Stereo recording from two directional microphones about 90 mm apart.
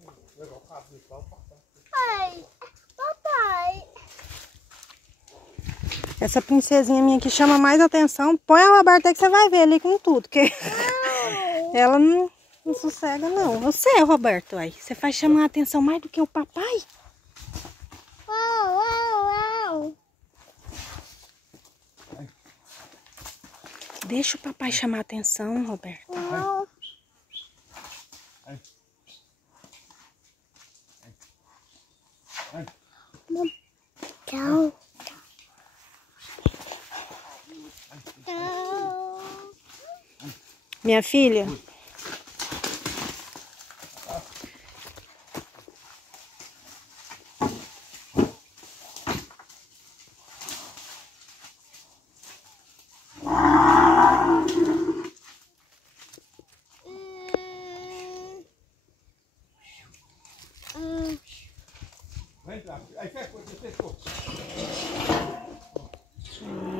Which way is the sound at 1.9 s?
30° right (ahead or behind).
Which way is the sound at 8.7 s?
35° left (ahead or behind).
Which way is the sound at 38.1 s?
45° left (ahead or behind).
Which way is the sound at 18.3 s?
50° left (ahead or behind).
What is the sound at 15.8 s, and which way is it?
Speech, 15° left (ahead or behind).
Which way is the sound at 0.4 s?
30° left (ahead or behind).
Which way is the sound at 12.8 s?
25° left (ahead or behind).